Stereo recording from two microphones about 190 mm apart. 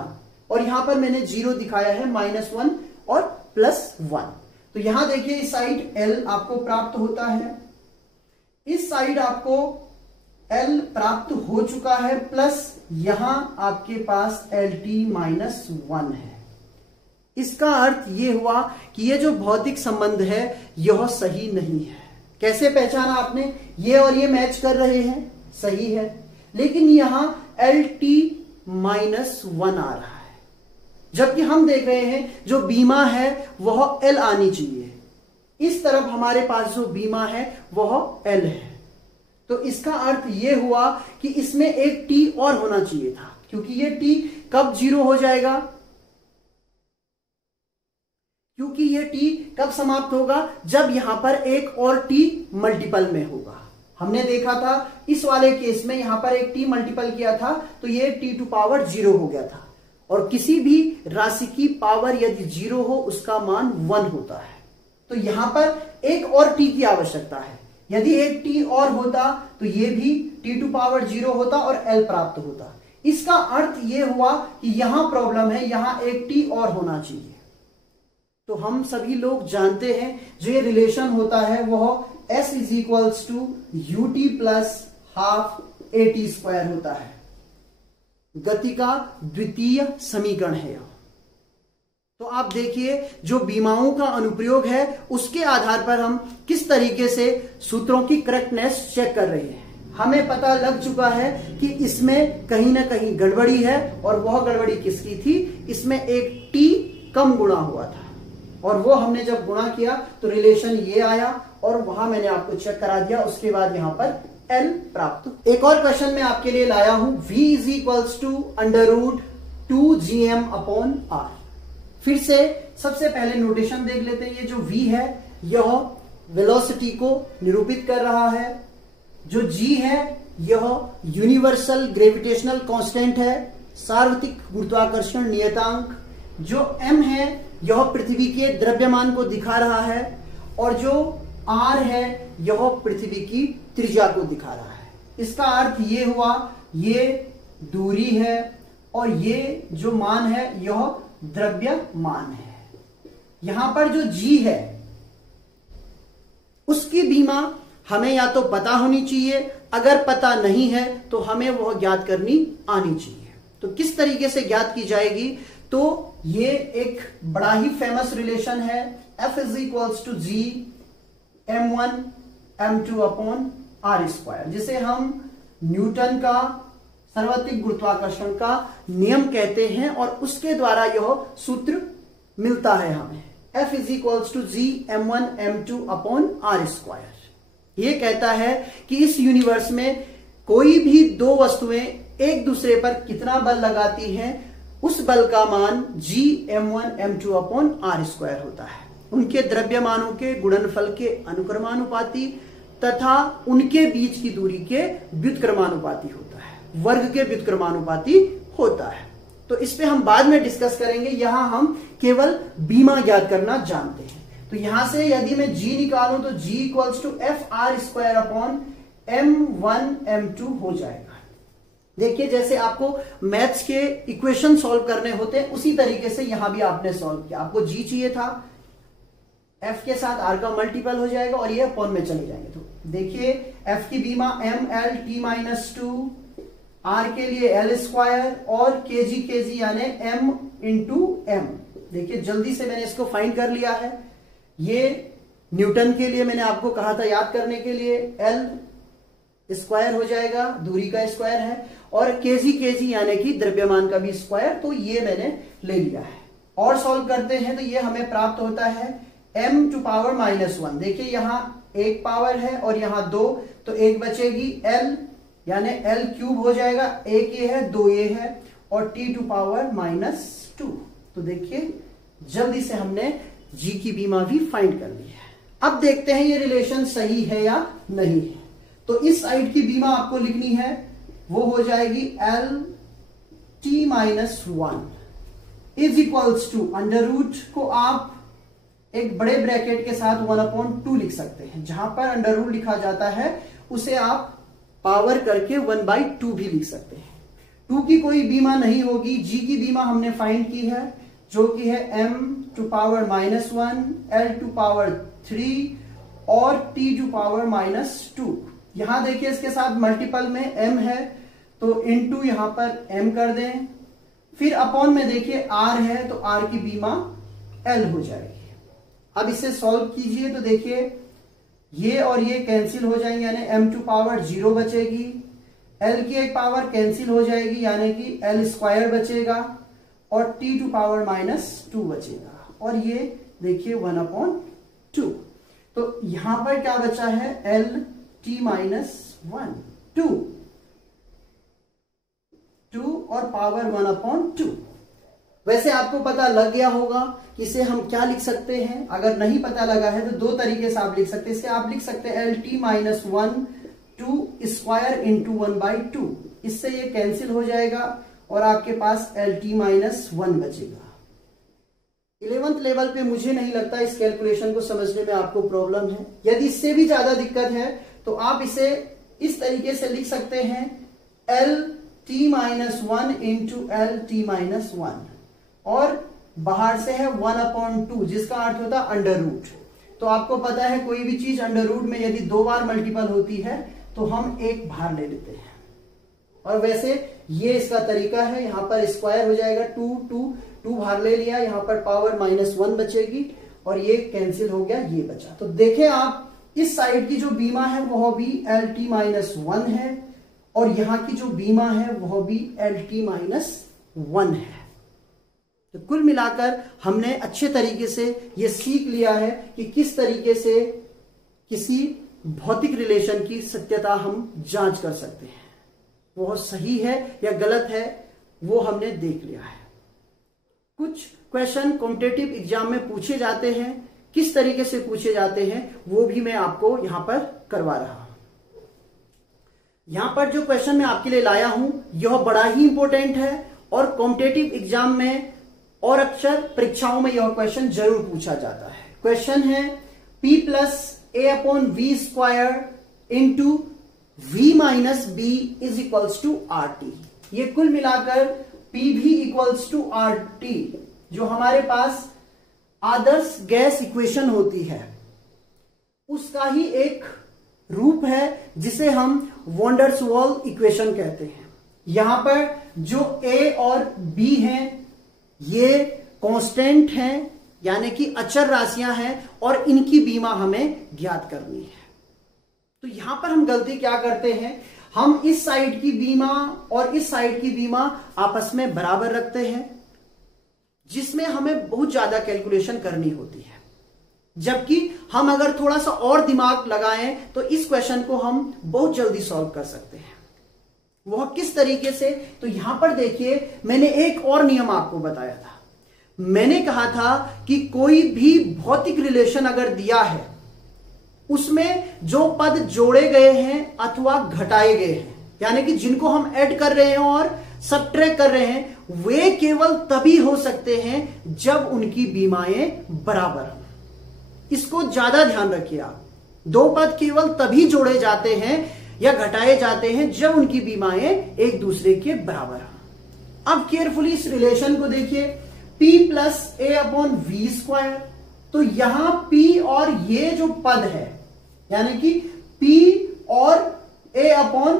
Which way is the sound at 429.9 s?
10° right (ahead or behind).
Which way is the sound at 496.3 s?
5° right (ahead or behind).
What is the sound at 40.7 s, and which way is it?
Speech, 5° right (ahead or behind).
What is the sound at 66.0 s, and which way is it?
A woman's voice, 5° right (ahead or behind).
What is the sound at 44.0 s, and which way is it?
Speech, 5° right (ahead or behind).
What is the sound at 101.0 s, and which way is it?
A woman's voice, 10° right (ahead or behind).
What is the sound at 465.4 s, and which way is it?
Speech, 15° right (ahead or behind).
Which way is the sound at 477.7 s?
10° right (ahead or behind).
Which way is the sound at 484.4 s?
5° right (ahead or behind).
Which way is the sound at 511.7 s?
5° right (ahead or behind).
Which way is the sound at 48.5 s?
5° right (ahead or behind).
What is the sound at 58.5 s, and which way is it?
A woman's voice, 10° right (ahead or behind).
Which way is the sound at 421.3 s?
10° right (ahead or behind).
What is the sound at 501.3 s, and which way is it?
A woman's voice, 5° right (ahead or behind).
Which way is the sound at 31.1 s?
5° right (ahead or behind).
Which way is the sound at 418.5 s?
5° right (ahead or behind).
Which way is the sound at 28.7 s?
5° right (ahead or behind).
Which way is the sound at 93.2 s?
Centre (ahead or behind).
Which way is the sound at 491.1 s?
5° right (ahead or behind).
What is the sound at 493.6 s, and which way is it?
Speech, 15° right (ahead or behind).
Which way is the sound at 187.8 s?
5° right (ahead or behind).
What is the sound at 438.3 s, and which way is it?
A man's voice, 20° right (ahead or behind).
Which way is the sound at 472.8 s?
Centre (ahead or behind).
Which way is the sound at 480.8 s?
Centre (ahead or behind).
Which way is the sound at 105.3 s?
5° right (ahead or behind).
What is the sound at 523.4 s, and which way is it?
A woman's voice, 5° right (ahead or behind).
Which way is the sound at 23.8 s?
15° right (ahead or behind).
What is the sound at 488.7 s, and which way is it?
A woman's voice, 5° right (ahead or behind).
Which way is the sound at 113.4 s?
10° right (ahead or behind).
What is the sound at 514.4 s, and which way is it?
A woman's voice, 5° right (ahead or behind).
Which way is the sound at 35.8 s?
10° right (ahead or behind).